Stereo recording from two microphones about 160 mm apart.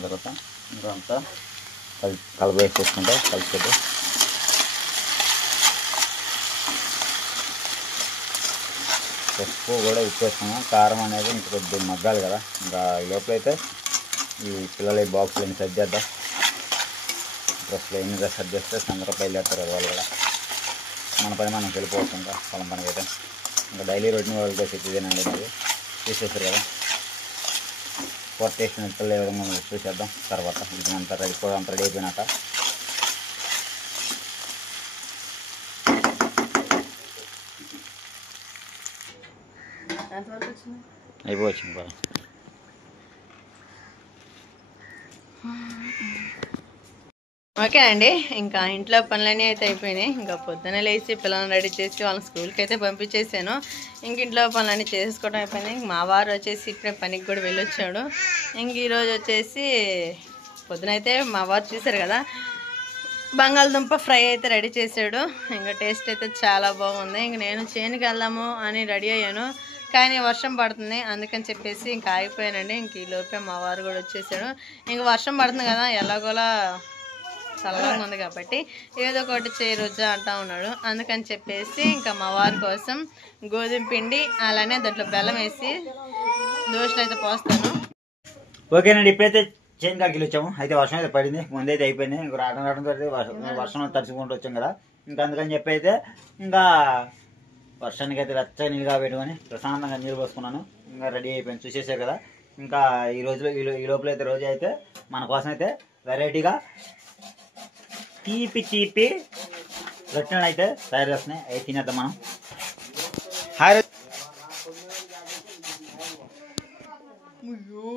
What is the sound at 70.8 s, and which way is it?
A woman's voice, 5° left (ahead or behind).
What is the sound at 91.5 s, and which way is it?
A man's voice, centre (ahead or behind).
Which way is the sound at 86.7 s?
5° left (ahead or behind).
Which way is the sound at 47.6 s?
5° left (ahead or behind).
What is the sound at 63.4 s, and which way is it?
A woman's voice, 10° left (ahead or behind).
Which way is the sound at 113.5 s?
Centre (ahead or behind).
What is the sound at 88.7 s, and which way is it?
A man's voice, 10° left (ahead or behind).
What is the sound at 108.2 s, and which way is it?
Speech, 10° left (ahead or behind).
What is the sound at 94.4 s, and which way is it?
Speech, 10° left (ahead or behind).